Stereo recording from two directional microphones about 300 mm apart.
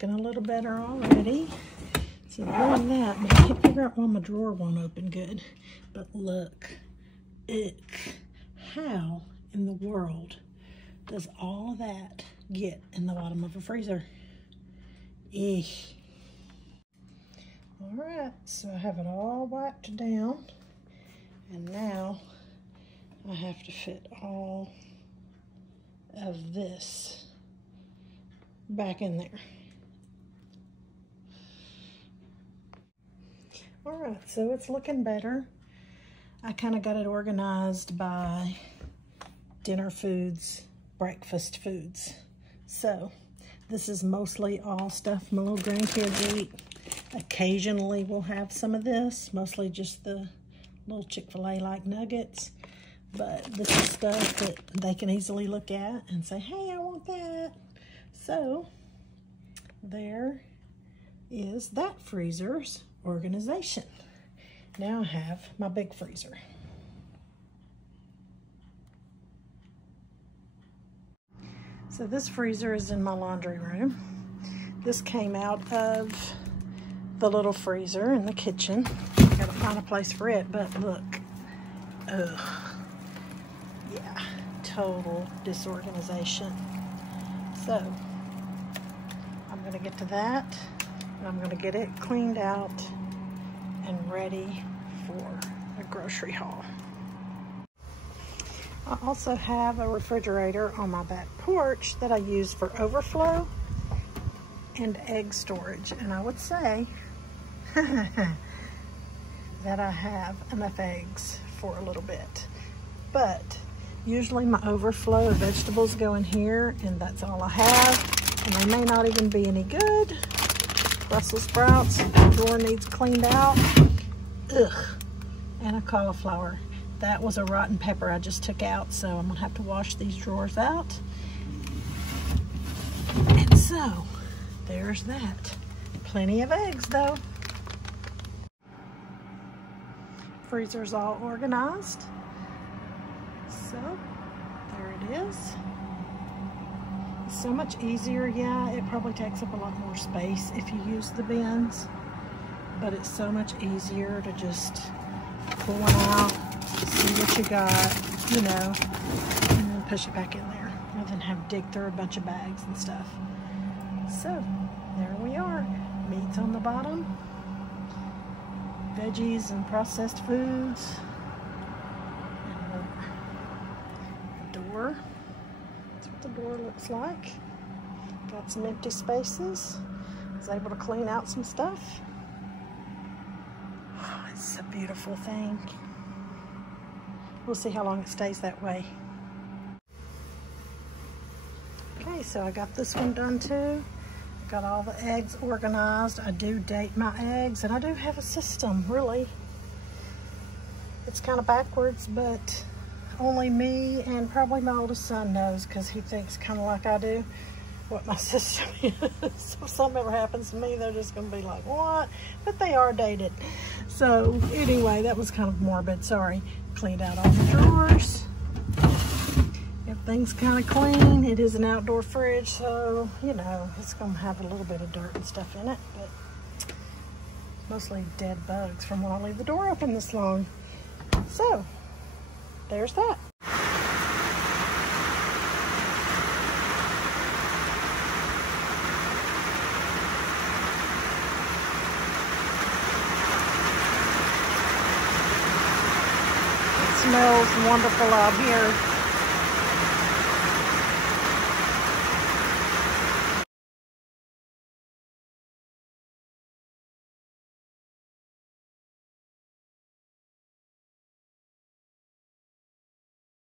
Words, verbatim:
looking a little better already. So doing that, but I can't figure out why my drawer won't open good. But look, ick. How in the world does all of that get in the bottom of a freezer? Eesh. All right, so I have it all wiped down, and now I have to fit all of this back in there. All right, so it's looking better. I kind of got it organized by dinner foods, breakfast foods. So this is mostly all stuff my little grandkids eat. Occasionally we'll have some of this, mostly just the little Chick-fil-A like nuggets. But this is stuff that they can easily look at and say, hey, I want that. So there is that freezer's organization. Now I have my big freezer. So this freezer is in my laundry room. This came out of the little freezer in the kitchen. Gotta find a place for it, but look. Ugh. Yeah, total disorganization. So I'm gonna get to that, and I'm gonna get it cleaned out and ready for a grocery haul. I also have a refrigerator on my back porch that I use for overflow and egg storage, and I would say that I have enough eggs for a little bit, but usually my overflow of vegetables go in here, and that's all I have, and they may not even be any good. Brussels sprouts, the drawer needs cleaned out. Ugh. And a cauliflower. That was a rotten pepper I just took out, so I'm gonna have to wash these drawers out. And so, there's that. Plenty of eggs though. Freezer's all organized. So, there it is. It's so much easier, yeah, it probably takes up a lot more space if you use the bins, but it's so much easier to just pull one out, see what you got, you know, and then push it back in there, rather than have to dig through a bunch of bags and stuff. So, there we are. Meat's on the bottom, veggies and processed foods, and more. The door. The door looks like. Got some empty spaces. Was able to clean out some stuff. Oh, it's a beautiful thing. We'll see how long it stays that way. Okay, so I got this one done too. Got all the eggs organized. I do date my eggs, and I do have a system, really. It's kind of backwards, but only me and probably my oldest son knows, because he thinks kind of like I do what my system is. So if something ever happens to me, they're just going to be like, what? But they are dated. So anyway, that was kind of morbid. Sorry. Cleaned out all the drawers. Everything's kind of clean. It is an outdoor fridge, so, you know, it's going to have a little bit of dirt and stuff in it, but mostly dead bugs from when I leave the door open this long. So there's that. It smells wonderful out here.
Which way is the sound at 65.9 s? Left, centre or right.
Centre.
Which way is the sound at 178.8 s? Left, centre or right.
Centre.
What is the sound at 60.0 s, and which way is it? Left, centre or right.
Speech, centre.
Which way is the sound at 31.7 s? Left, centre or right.
Centre.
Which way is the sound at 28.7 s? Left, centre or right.
Centre.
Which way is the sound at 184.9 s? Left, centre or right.
Centre.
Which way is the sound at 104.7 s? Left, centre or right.
Centre.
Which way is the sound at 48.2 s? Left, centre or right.
Centre.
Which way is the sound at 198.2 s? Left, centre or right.
Centre.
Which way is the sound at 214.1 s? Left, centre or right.
Right.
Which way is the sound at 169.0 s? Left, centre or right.
Centre.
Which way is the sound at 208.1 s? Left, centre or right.
Right.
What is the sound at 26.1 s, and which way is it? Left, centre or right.
A woman's voice, centre.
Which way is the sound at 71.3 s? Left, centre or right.
Centre.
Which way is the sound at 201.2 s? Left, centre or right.
Centre.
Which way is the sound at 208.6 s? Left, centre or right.
Centre.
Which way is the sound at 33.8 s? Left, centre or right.
Centre.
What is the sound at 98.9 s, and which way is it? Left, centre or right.
Speech, centre.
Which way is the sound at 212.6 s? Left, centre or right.
Centre.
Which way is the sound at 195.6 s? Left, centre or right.
Centre.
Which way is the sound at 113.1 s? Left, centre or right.
Centre.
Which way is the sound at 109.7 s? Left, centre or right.
Centre.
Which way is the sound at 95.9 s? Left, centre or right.
Centre.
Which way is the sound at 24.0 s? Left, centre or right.
Centre.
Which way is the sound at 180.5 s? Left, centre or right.
Centre.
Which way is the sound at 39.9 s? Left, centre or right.
Centre.